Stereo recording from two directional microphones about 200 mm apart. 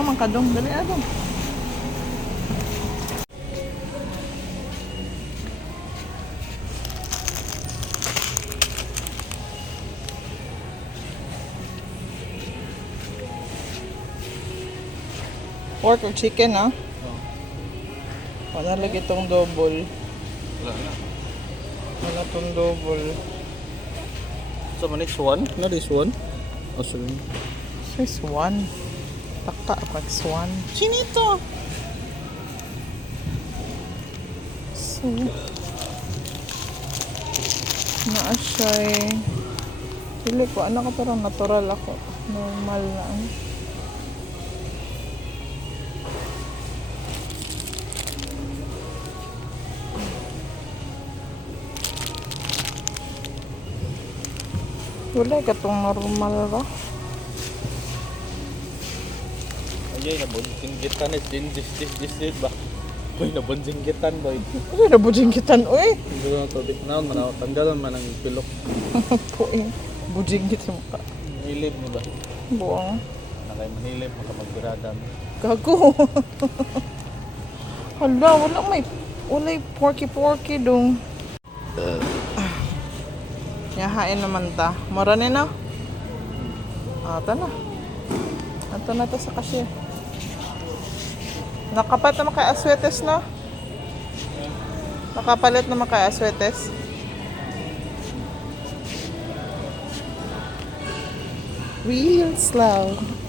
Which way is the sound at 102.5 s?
30° right (ahead or behind).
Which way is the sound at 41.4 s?
20° right (ahead or behind).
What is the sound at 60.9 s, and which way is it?
Speech, centre (ahead or behind).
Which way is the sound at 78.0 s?
5° right (ahead or behind).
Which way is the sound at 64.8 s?
5° right (ahead or behind).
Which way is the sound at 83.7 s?
5° right (ahead or behind).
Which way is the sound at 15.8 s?
30° right (ahead or behind).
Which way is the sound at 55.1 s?
5° left (ahead or behind).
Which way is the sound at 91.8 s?
10° right (ahead or behind).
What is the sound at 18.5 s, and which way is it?
Speech, 35° right (ahead or behind).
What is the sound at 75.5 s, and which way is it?
Speech, 10° right (ahead or behind).